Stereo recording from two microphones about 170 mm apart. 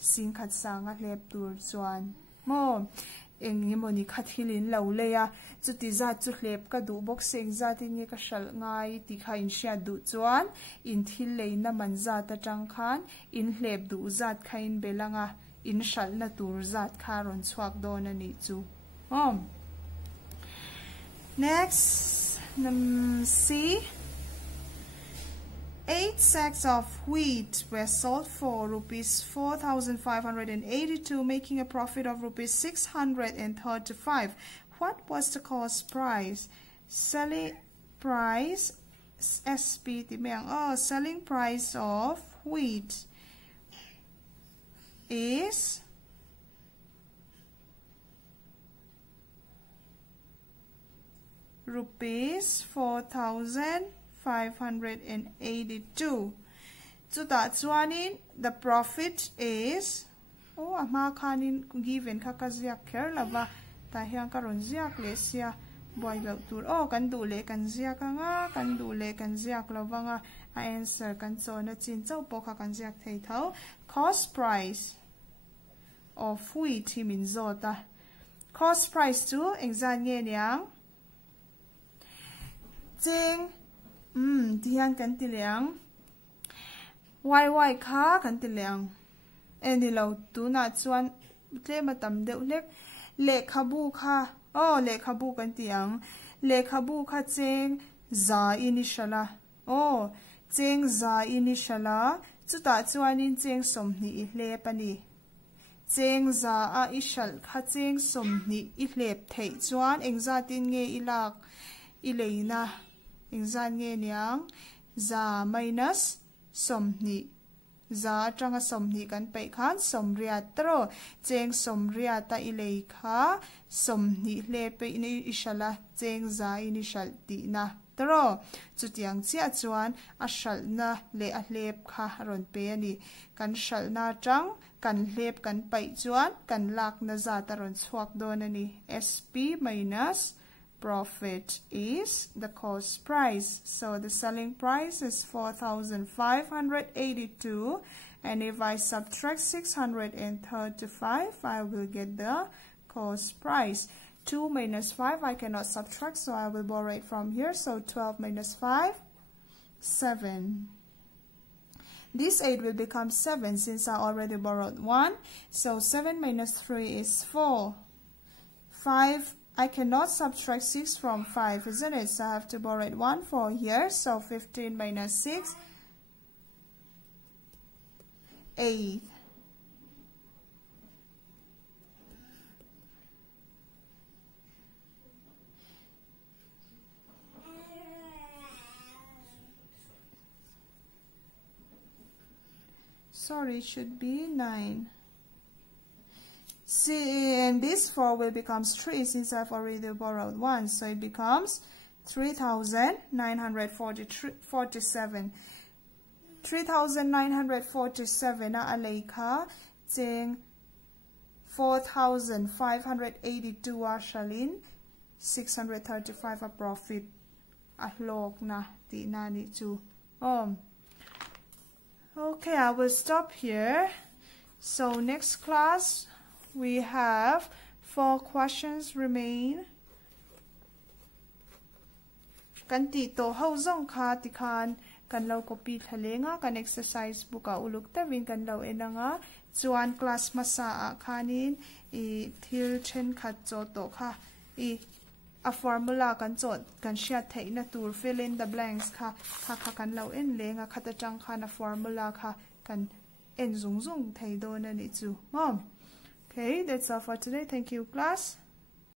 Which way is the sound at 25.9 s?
Centre (ahead or behind).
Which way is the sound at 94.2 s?
15° left (ahead or behind).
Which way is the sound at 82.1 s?
10° left (ahead or behind).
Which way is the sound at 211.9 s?
20° left (ahead or behind).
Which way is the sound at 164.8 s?
30° left (ahead or behind).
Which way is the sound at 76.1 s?
10° left (ahead or behind).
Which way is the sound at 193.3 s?
25° left (ahead or behind).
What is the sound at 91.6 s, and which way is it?
Speech, 5° right (ahead or behind).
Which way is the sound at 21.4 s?
Centre (ahead or behind).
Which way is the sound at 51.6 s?
Centre (ahead or behind).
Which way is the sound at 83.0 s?
20° left (ahead or behind).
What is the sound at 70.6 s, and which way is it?
A woman's voice, 10° left (ahead or behind).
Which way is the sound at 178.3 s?
20° left (ahead or behind).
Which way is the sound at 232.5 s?
5° left (ahead or behind).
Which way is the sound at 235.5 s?
10° left (ahead or behind).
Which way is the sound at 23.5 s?
10° left (ahead or behind).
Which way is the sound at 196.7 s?
20° left (ahead or behind).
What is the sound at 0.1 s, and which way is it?
A woman's voice, 10° left (ahead or behind).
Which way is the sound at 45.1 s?
5° left (ahead or behind).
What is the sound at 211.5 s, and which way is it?
Speech, 20° left (ahead or behind).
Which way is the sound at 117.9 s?
Centre (ahead or behind).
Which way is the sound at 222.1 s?
10° right (ahead or behind).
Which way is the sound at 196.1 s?
20° left (ahead or behind).